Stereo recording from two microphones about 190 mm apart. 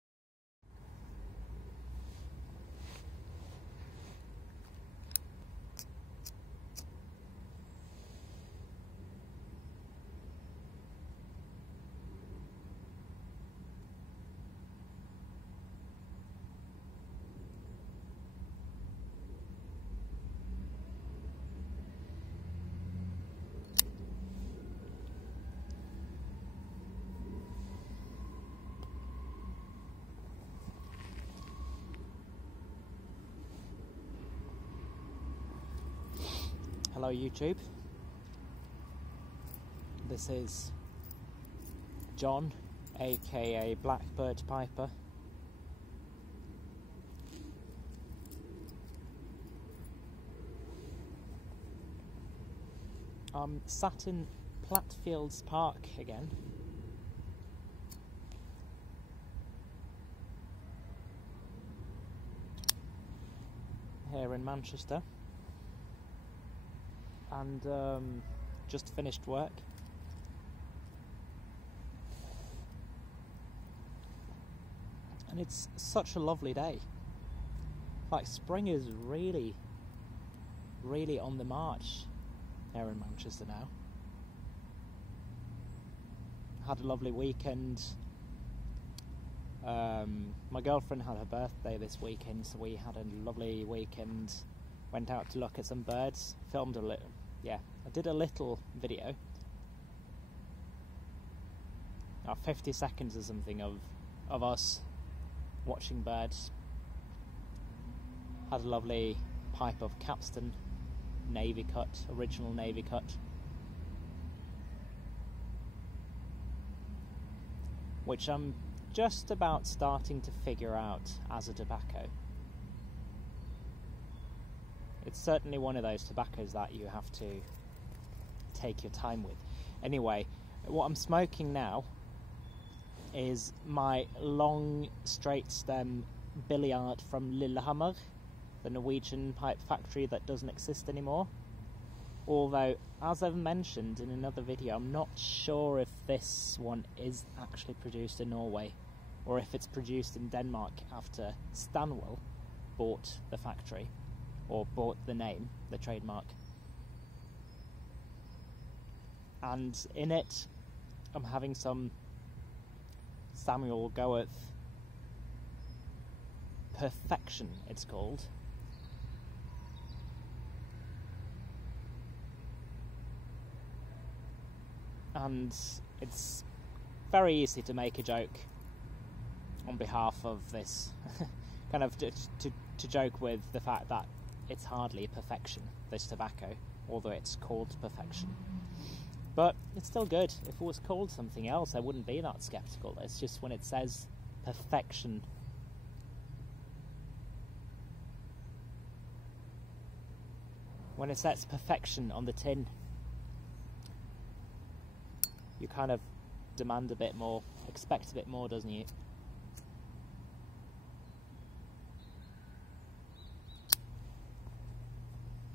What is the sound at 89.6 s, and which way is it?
Speech, centre (ahead or behind).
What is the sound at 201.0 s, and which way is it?
Speech, 5° right (ahead or behind).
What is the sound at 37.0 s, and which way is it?
Speech, 5° right (ahead or behind).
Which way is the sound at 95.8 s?
5° right (ahead or behind).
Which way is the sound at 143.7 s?
5° right (ahead or behind).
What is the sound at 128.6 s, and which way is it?
Speech, 5° right (ahead or behind).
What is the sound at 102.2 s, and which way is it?
Speech, centre (ahead or behind).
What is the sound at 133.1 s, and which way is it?
Speech, 5° right (ahead or behind).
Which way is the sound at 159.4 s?
Centre (ahead or behind).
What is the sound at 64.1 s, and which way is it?
Speech, centre (ahead or behind).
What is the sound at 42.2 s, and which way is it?
Speech, centre (ahead or behind).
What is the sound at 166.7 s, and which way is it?
Speech, 5° right (ahead or behind).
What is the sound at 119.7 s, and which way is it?
Speech, centre (ahead or behind).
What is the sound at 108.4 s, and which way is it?
A man's voice, 5° right (ahead or behind).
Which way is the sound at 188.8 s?
Centre (ahead or behind).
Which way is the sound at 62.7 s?
20° left (ahead or behind).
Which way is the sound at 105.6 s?
5° right (ahead or behind).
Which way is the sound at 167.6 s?
5° right (ahead or behind).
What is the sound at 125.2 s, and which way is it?
Speech, 5° right (ahead or behind).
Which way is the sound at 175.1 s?
5° right (ahead or behind).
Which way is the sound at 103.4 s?
5° right (ahead or behind).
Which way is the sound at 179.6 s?
5° right (ahead or behind).